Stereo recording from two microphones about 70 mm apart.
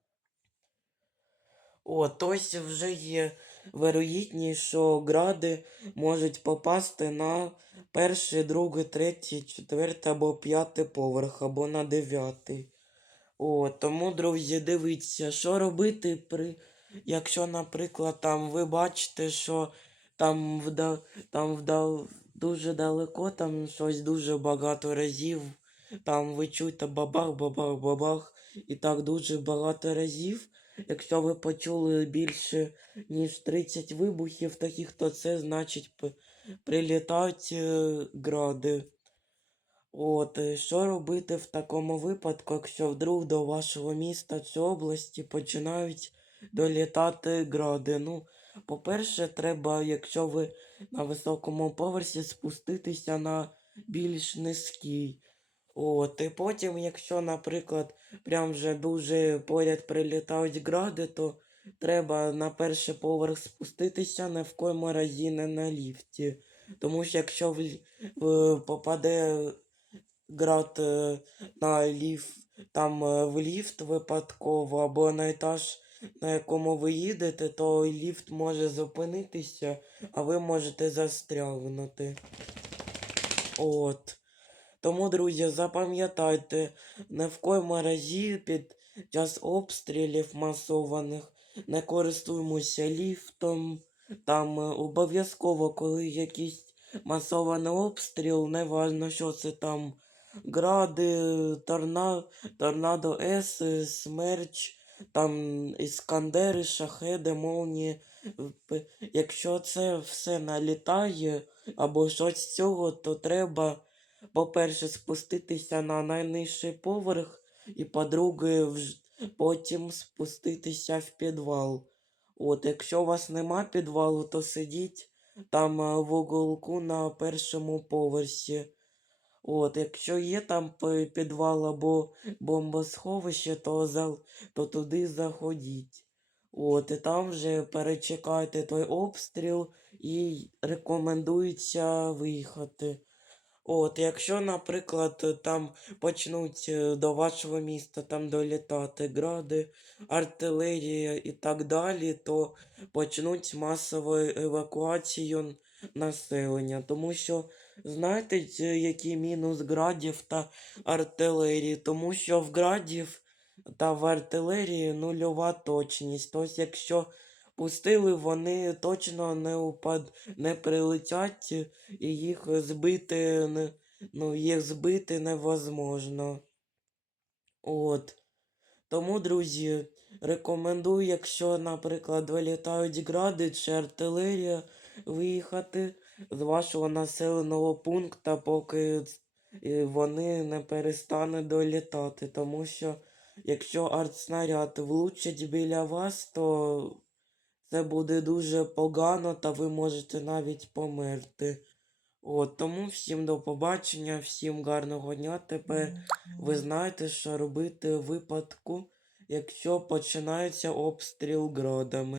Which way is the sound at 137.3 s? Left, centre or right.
Right.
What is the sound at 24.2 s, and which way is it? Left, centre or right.
Speech, right.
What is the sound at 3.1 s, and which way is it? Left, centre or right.
Speech, centre.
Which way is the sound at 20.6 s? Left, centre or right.
Right.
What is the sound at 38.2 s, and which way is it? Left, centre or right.
Speech, right.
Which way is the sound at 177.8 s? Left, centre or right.
Right.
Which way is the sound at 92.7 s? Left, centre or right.
Right.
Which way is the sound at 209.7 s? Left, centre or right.
Right.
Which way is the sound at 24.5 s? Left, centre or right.
Centre.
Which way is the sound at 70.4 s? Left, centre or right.
Right.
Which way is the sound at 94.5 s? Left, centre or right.
Right.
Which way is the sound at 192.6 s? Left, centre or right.
Right.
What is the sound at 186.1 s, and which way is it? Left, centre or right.
Speech, right.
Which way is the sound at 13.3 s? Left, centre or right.
Right.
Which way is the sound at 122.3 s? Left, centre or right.
Right.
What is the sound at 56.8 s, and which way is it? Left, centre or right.
Speech, centre.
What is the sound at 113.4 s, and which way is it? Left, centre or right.
Speech, centre.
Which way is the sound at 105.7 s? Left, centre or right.
Right.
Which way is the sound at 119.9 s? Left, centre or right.
Right.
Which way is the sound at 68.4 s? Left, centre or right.
Right.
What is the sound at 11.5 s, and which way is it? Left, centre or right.
Speech, right.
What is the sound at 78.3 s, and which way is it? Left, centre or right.
Speech, right.